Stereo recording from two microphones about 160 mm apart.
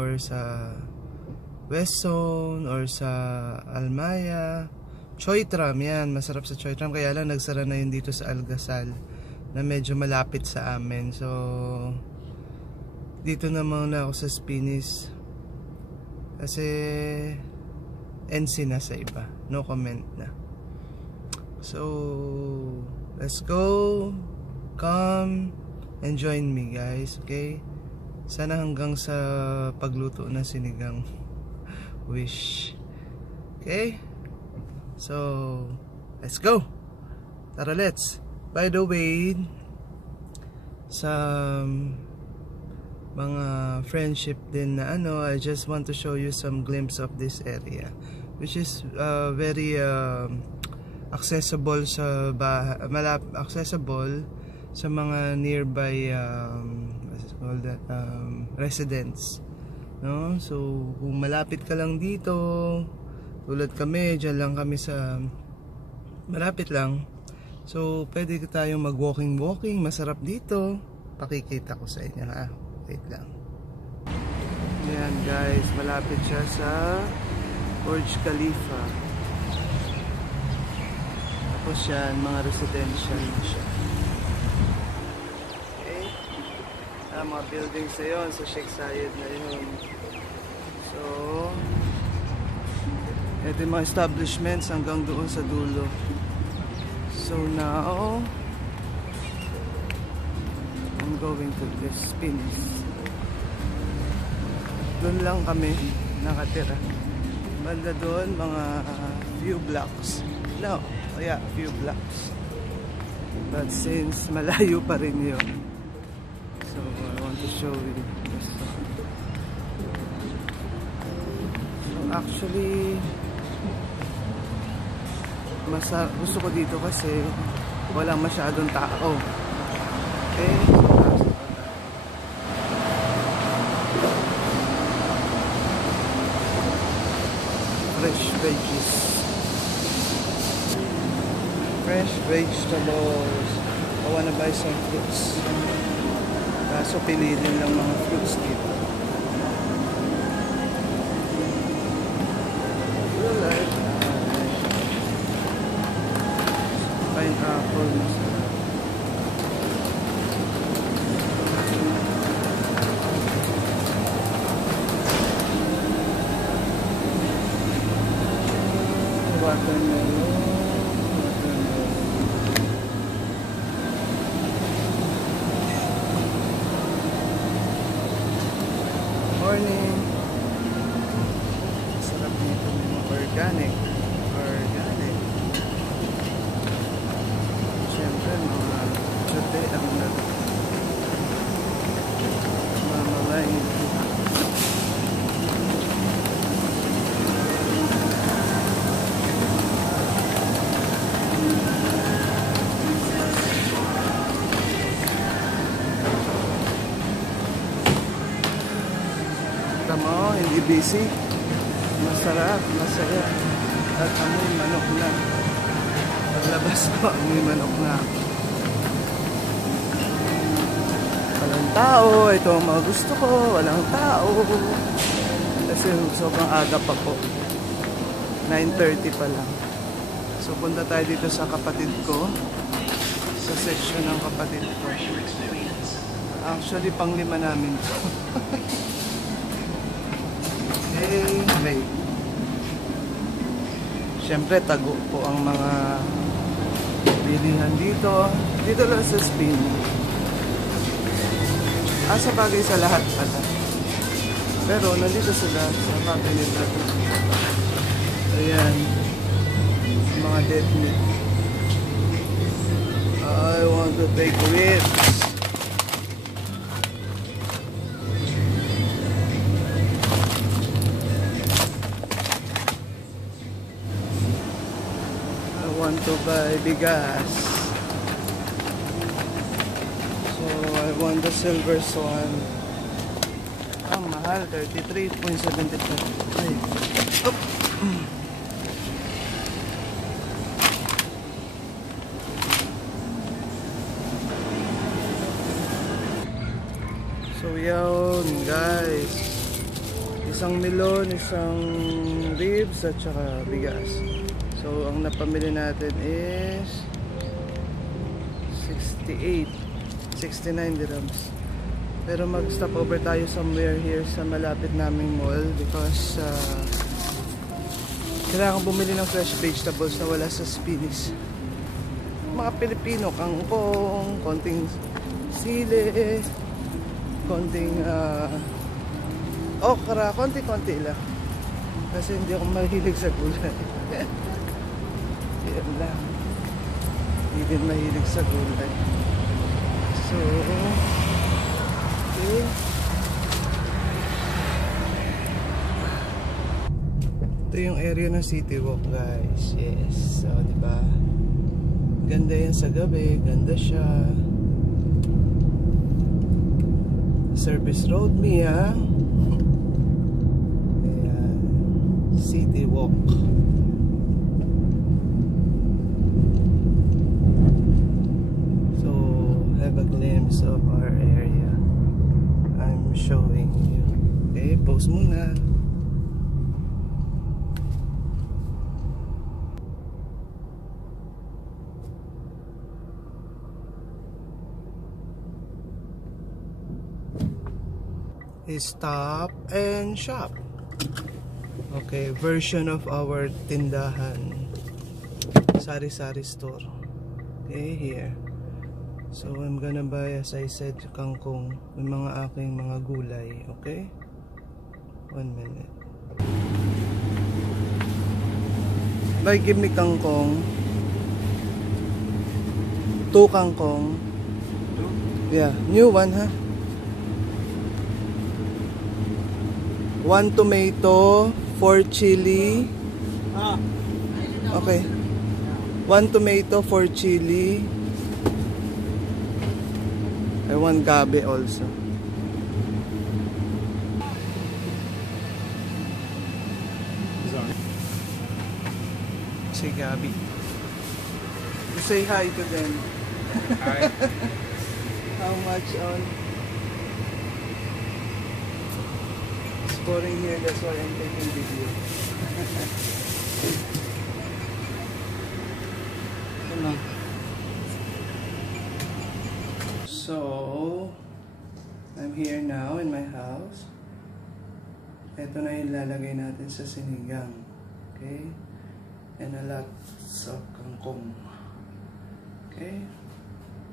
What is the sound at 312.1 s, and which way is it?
Speech, 10° left (ahead or behind).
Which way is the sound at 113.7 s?
15° right (ahead or behind).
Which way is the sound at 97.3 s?
5° right (ahead or behind).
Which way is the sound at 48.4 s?
45° right (ahead or behind).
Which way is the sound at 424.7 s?
40° right (ahead or behind).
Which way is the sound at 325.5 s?
10° right (ahead or behind).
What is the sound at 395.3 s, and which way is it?
Vehicle, 25° right (ahead or behind).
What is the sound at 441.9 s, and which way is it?
Speech, 10° right (ahead or behind).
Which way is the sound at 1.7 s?
40° right (ahead or behind).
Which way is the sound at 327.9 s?
5° right (ahead or behind).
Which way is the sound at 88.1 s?
5° right (ahead or behind).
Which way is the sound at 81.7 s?
10° right (ahead or behind).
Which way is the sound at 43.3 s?
35° right (ahead or behind).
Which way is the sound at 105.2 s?
10° right (ahead or behind).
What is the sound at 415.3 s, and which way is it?
Speech, 30° right (ahead or behind).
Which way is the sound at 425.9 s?
40° right (ahead or behind).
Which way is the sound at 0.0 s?
40° right (ahead or behind).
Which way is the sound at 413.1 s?
30° right (ahead or behind).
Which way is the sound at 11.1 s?
40° right (ahead or behind).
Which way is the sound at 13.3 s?
40° right (ahead or behind).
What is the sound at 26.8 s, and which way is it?
Speech, 40° right (ahead or behind).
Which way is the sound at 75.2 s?
10° right (ahead or behind).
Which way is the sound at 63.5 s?
35° right (ahead or behind).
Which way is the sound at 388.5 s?
Centre (ahead or behind).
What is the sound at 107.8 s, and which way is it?
Speech, centre (ahead or behind).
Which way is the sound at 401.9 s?
10° left (ahead or behind).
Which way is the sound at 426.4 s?
40° right (ahead or behind).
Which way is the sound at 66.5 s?
35° right (ahead or behind).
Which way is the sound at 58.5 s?
45° right (ahead or behind).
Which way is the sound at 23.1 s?
35° right (ahead or behind).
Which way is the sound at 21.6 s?
40° right (ahead or behind).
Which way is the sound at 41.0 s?
40° right (ahead or behind).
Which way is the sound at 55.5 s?
50° right (ahead or behind).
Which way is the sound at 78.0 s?
15° right (ahead or behind).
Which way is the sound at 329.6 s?
5° right (ahead or behind).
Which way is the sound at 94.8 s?
Centre (ahead or behind).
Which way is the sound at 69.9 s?
40° right (ahead or behind).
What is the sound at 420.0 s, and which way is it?
Speech, 25° right (ahead or behind).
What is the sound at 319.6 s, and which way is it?
Speech, centre (ahead or behind).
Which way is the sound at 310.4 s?
Centre (ahead or behind).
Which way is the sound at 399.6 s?
5° left (ahead or behind).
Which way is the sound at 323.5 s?
5° right (ahead or behind).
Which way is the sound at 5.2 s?
40° right (ahead or behind).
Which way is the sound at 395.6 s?
Centre (ahead or behind).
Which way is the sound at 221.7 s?
15° right (ahead or behind).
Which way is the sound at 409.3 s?
15° right (ahead or behind).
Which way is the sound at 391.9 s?
5° left (ahead or behind).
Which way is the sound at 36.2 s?
40° right (ahead or behind).